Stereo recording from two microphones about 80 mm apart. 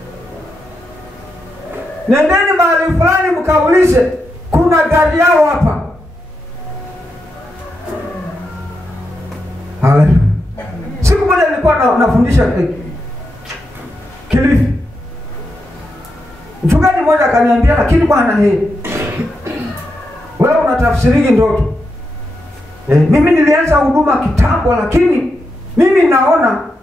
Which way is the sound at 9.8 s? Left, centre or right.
Right.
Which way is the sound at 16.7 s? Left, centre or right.
Right.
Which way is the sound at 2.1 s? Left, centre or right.
Right.